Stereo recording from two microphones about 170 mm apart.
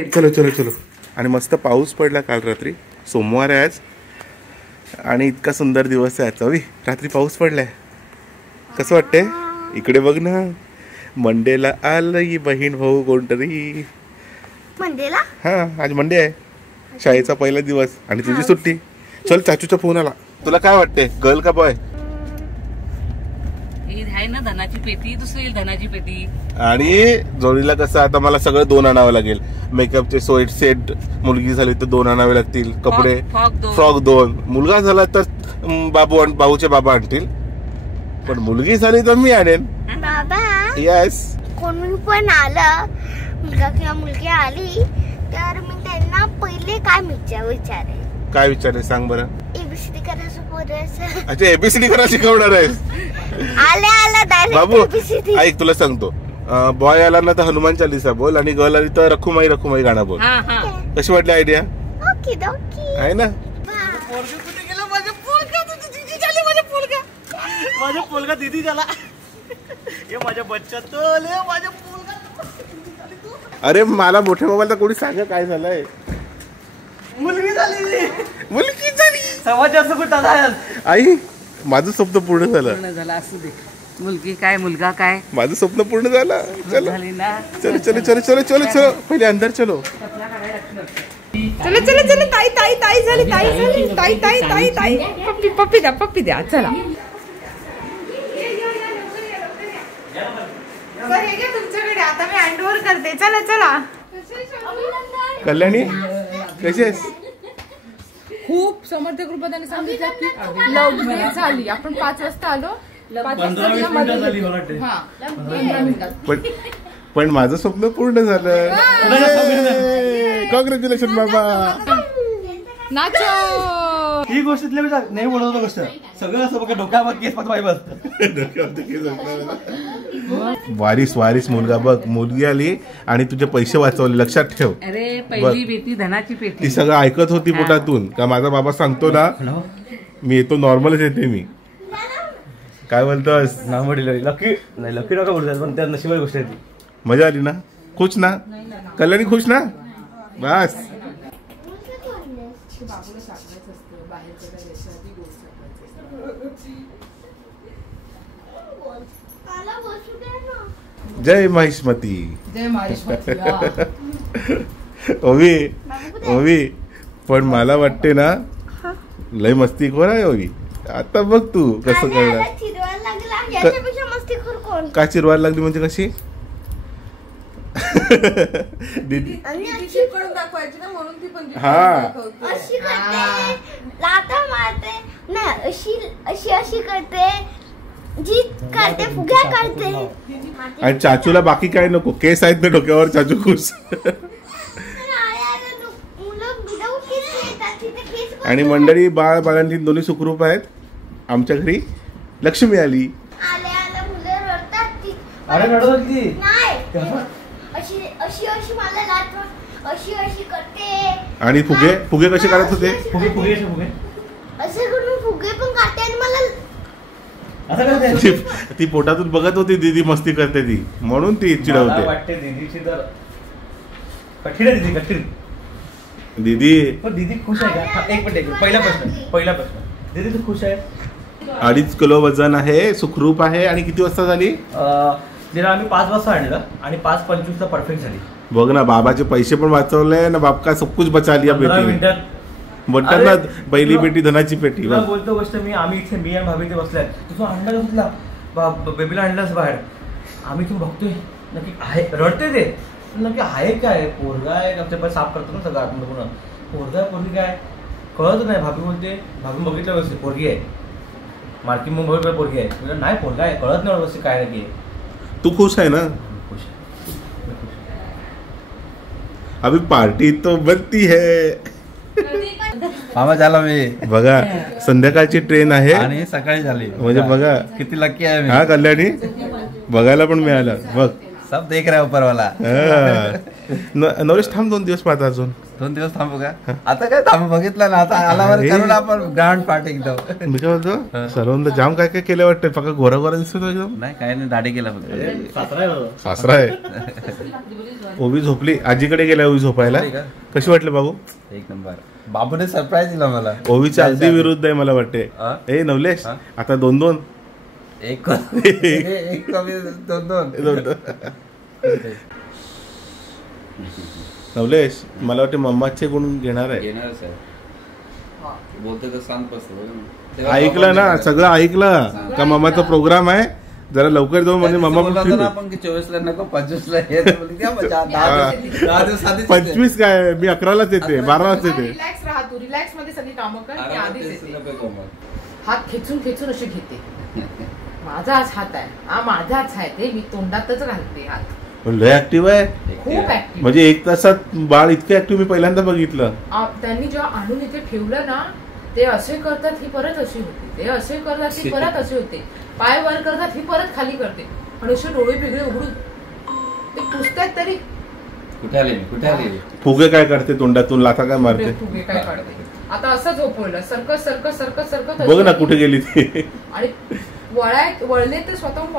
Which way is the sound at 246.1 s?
20° left (ahead or behind).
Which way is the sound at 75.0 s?
20° right (ahead or behind).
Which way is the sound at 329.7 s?
10° right (ahead or behind).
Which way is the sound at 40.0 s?
10° right (ahead or behind).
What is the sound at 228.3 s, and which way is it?
Speech, 50° left (ahead or behind).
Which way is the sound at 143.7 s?
10° right (ahead or behind).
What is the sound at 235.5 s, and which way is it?
A man's voice, centre (ahead or behind).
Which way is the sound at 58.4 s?
35° right (ahead or behind).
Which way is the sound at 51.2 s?
40° right (ahead or behind).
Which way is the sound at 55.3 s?
40° right (ahead or behind).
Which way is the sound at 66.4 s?
5° left (ahead or behind).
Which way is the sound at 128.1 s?
90° right.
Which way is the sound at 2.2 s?
5° right (ahead or behind).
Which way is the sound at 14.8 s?
15° right (ahead or behind).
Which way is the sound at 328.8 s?
90° right.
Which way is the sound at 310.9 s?
Centre (ahead or behind).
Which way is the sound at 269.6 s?
Centre (ahead or behind).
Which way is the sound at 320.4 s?
Centre (ahead or behind).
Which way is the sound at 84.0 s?
5° left (ahead or behind).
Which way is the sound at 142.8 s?
5° left (ahead or behind).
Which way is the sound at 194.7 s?
Centre (ahead or behind).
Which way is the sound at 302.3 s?
25° right (ahead or behind).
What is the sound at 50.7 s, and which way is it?
Speech, 5° left (ahead or behind).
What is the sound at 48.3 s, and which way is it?
Speech, 35° right (ahead or behind).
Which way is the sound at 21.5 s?
15° right (ahead or behind).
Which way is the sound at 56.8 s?
40° right (ahead or behind).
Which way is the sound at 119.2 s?
Centre (ahead or behind).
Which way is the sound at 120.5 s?
15° right (ahead or behind).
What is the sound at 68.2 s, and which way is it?
Speech, centre (ahead or behind).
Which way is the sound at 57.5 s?
25° right (ahead or behind).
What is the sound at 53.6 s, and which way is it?
Speech, centre (ahead or behind).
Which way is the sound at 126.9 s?
20° right (ahead or behind).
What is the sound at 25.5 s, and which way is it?
Speech, 30° right (ahead or behind).